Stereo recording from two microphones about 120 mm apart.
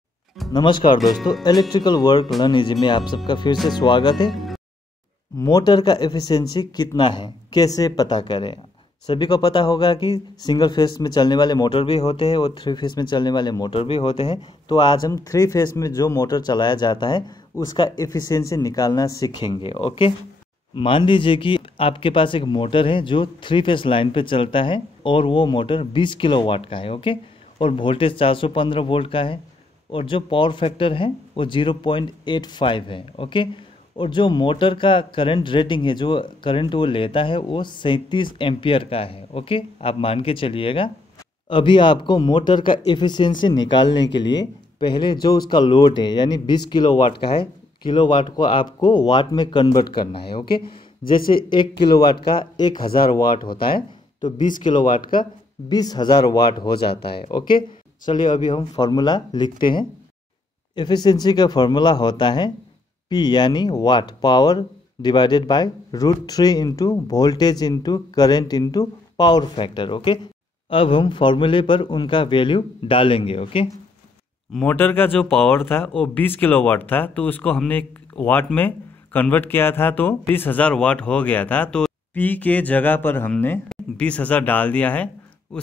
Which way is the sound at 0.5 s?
40° left (ahead or behind).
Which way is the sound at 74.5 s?
15° left (ahead or behind).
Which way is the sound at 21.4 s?
45° left (ahead or behind).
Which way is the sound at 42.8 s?
40° left (ahead or behind).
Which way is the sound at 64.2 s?
35° left (ahead or behind).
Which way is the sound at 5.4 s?
35° left (ahead or behind).